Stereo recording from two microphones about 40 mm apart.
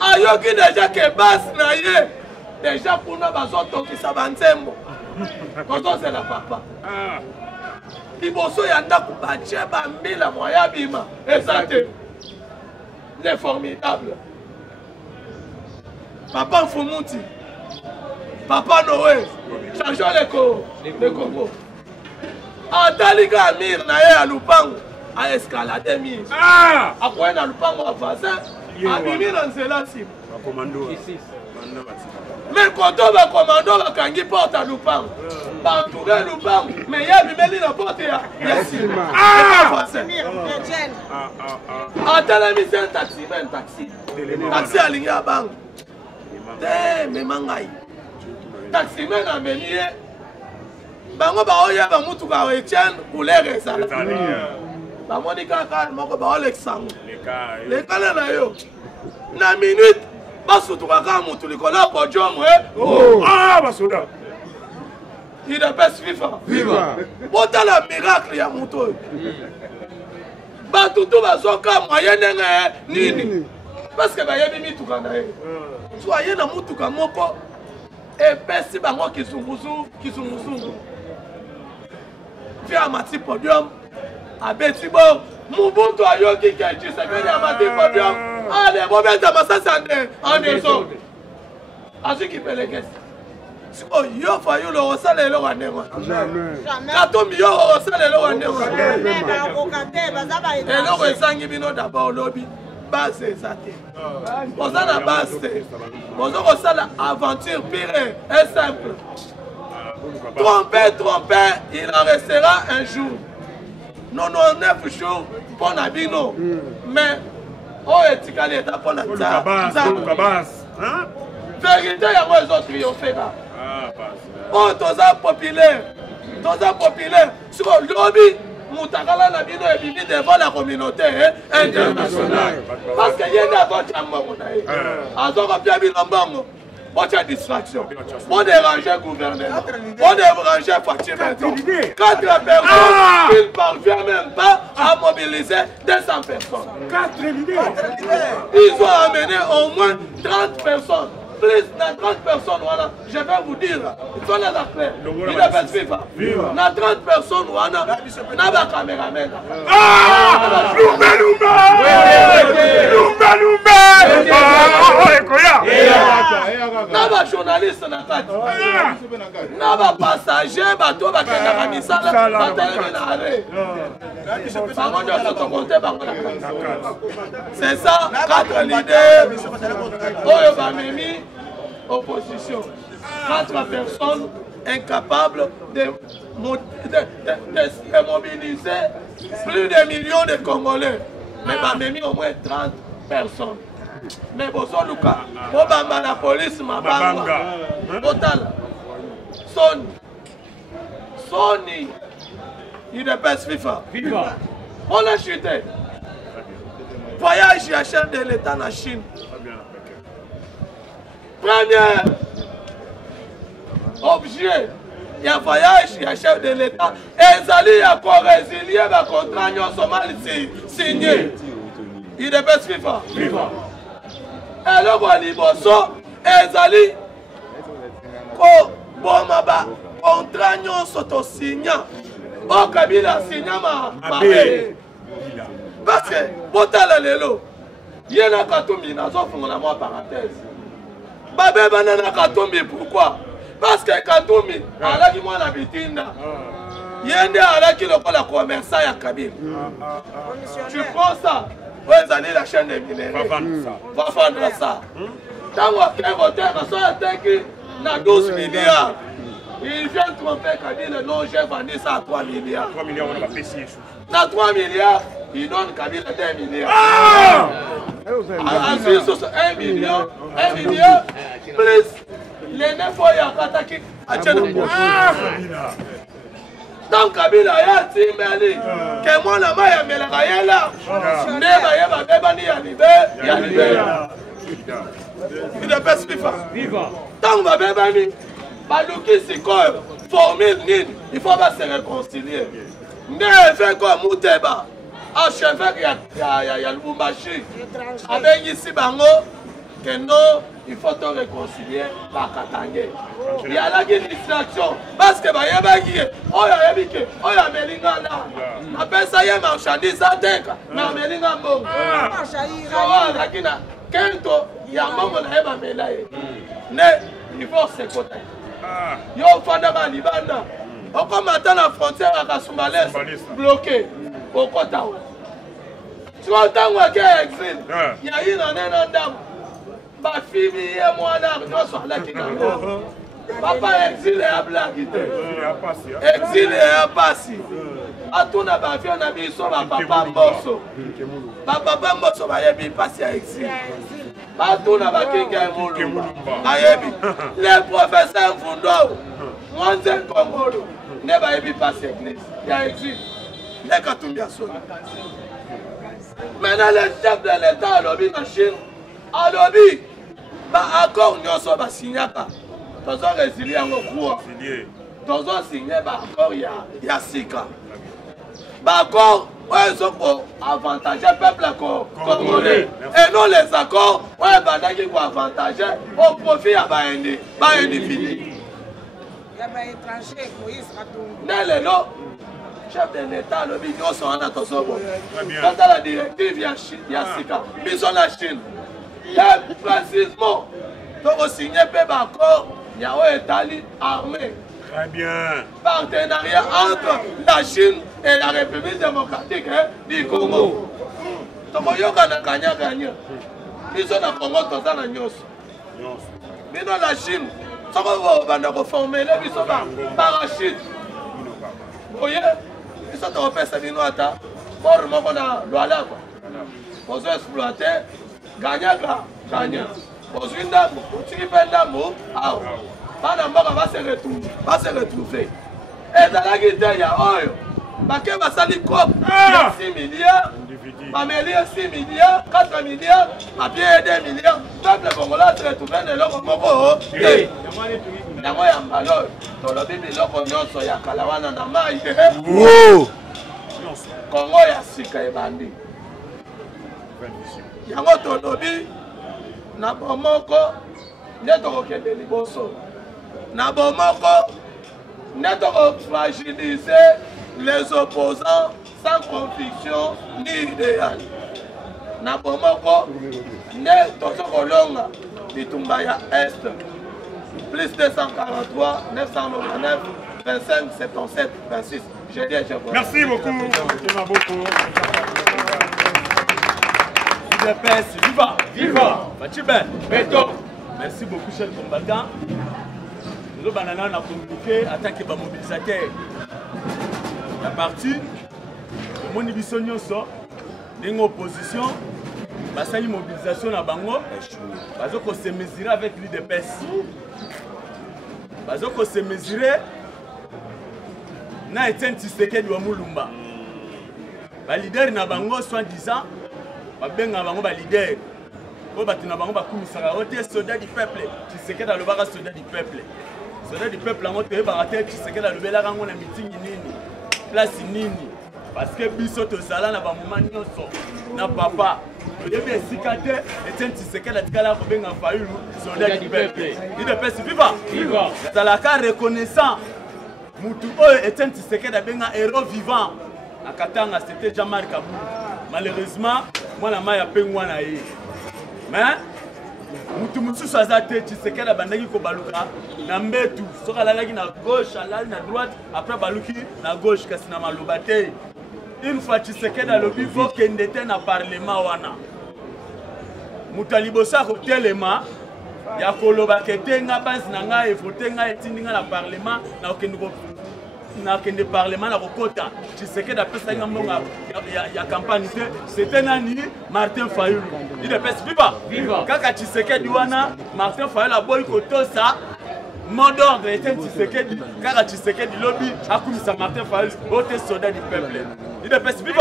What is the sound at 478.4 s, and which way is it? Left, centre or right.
Speech, left.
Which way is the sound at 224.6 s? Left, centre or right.
Centre.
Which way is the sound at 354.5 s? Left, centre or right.
Centre.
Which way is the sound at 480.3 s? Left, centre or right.
Centre.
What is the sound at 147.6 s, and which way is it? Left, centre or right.
Speech, centre.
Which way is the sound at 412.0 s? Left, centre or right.
Centre.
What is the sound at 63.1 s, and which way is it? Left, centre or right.
A man's voice, centre.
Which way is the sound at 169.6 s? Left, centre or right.
Centre.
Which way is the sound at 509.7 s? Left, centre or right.
Centre.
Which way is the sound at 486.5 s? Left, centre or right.
Centre.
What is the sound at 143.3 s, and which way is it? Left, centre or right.
A man's voice, centre.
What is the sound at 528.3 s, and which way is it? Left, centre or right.
Speech, centre.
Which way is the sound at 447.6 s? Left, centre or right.
Centre.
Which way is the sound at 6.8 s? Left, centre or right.
Centre.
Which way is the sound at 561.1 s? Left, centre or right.
Centre.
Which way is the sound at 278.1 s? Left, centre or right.
Centre.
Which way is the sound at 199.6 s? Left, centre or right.
Centre.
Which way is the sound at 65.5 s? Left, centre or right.
Centre.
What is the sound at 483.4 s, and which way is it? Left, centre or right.
A man's voice, centre.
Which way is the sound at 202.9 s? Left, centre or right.
Centre.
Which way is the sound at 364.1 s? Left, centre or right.
Centre.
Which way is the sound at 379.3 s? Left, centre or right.
Centre.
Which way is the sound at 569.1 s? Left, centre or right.
Centre.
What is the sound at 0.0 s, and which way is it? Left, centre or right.
A man's voice, centre.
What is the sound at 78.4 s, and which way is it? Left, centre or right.
A man's voice, centre.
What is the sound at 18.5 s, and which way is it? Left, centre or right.
A man's voice, centre.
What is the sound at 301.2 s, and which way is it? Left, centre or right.
A man's voice, centre.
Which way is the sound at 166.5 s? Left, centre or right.
Left.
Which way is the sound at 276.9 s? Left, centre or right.
Centre.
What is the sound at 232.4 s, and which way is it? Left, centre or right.
A man's voice, centre.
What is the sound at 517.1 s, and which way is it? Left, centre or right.
Speech, centre.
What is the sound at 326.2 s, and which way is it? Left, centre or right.
A man's voice, centre.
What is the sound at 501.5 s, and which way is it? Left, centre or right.
A man's voice, centre.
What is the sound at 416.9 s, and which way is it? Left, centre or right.
A man's voice, centre.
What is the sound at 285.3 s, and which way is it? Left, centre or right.
A man's voice, centre.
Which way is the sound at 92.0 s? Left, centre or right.
Centre.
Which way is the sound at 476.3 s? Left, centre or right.
Centre.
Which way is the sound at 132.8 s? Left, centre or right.
Centre.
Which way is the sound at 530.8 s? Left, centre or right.
Centre.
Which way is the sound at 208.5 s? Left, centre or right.
Centre.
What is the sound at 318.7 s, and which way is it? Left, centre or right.
A man's voice, centre.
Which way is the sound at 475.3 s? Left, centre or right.
Left.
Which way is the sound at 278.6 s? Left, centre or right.
Centre.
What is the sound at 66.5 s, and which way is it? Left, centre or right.
A man's voice, right.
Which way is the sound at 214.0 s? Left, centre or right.
Centre.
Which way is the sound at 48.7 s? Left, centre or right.
Centre.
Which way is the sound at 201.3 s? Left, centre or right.
Centre.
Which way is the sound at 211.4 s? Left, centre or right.
Centre.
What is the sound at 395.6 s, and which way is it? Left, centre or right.
A man's voice, centre.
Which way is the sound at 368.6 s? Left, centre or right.
Centre.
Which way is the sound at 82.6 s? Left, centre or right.
Centre.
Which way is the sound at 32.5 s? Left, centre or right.
Centre.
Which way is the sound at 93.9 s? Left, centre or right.
Centre.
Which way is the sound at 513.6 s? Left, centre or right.
Centre.